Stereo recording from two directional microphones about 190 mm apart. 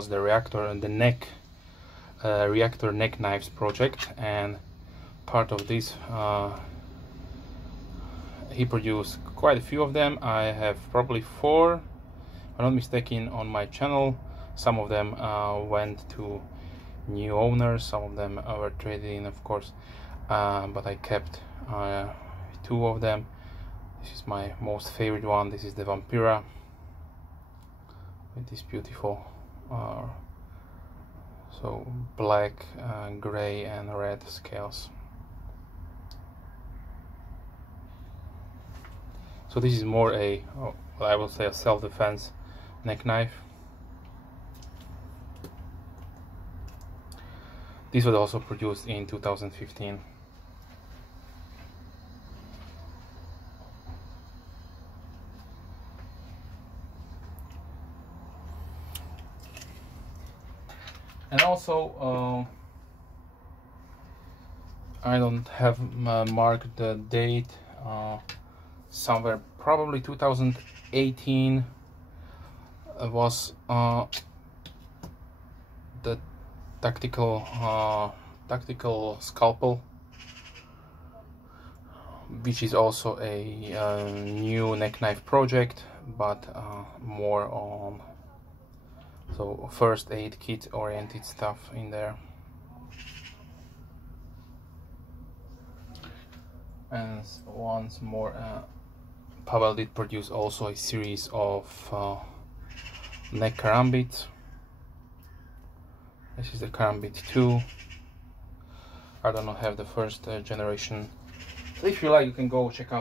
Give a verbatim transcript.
the reactor and the neck uh, reactor neck knives project, and part of this uh, he produced quite a few of them. I have probably four, if I'm not mistaken, on my channel. Some of them uh, went to new owners, some of them uh, were traded in, of course, uh, but I kept uh, two of them. This is my most favorite one. This is the Vampira with this beautiful uh, so black, uh, gray and red scales. So this is more a, oh, I will say, a self-defense neck knife. This was also produced in two thousand fifteen. And also, uh, I don't have uh, marked the date, uh, somewhere probably two thousand eighteen uh, was uh, the tactical uh, tactical scalpel, which is also a uh, new neck knife project, but uh, more on so first aid kit oriented stuff in there. And once more, uh, Pavel did produce also a series of uh, neck karambits. This is the Karambit two. I don't know, have the first uh, generation. So if you like, you can go check out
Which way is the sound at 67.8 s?
20° left (ahead or behind).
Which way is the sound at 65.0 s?
10° right (ahead or behind).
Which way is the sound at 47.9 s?
5° right (ahead or behind).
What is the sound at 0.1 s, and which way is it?
Speech, centre (ahead or behind).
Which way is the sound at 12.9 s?
Centre (ahead or behind).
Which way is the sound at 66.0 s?
25° left (ahead or behind).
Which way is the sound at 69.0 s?
5° right (ahead or behind).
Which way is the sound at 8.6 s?
Centre (ahead or behind).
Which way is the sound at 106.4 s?
10° right (ahead or behind).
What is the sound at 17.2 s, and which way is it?
Speech, centre (ahead or behind).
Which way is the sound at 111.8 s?
15° right (ahead or behind).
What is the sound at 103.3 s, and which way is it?
Speech, 5° right (ahead or behind).